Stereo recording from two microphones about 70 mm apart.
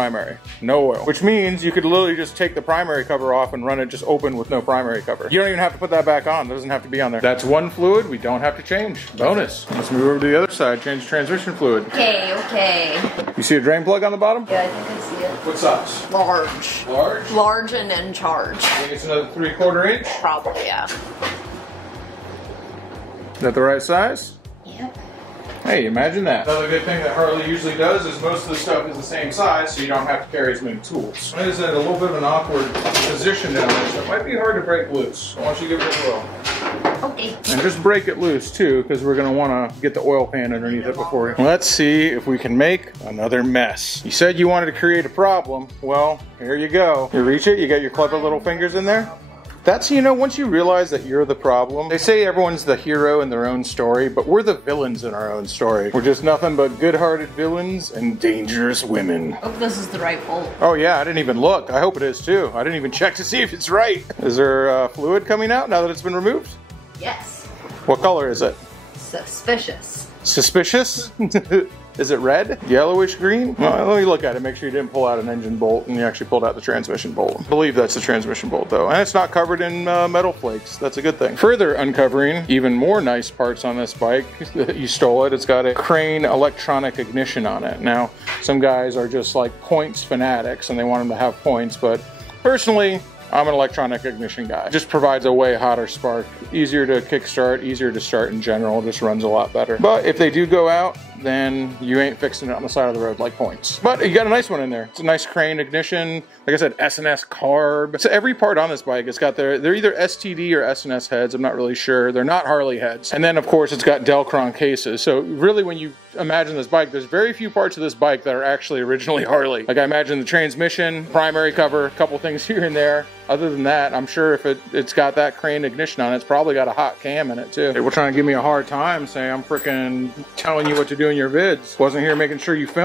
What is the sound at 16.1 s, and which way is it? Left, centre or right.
A woman's voice, left.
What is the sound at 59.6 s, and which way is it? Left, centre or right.
A woman's voice, centre.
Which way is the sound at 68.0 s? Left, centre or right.
Centre.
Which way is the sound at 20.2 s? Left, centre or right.
Left.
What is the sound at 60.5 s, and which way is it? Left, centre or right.
Speech, right.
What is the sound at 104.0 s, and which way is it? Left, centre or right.
Speech, centre.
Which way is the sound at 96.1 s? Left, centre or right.
Right.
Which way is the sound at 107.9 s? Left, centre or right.
Centre.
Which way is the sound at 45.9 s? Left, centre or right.
Right.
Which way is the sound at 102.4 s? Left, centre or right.
Centre.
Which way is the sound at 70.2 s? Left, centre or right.
Centre.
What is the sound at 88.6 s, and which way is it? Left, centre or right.
Speech, right.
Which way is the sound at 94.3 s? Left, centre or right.
Centre.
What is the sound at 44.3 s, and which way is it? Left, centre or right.
Speech, centre.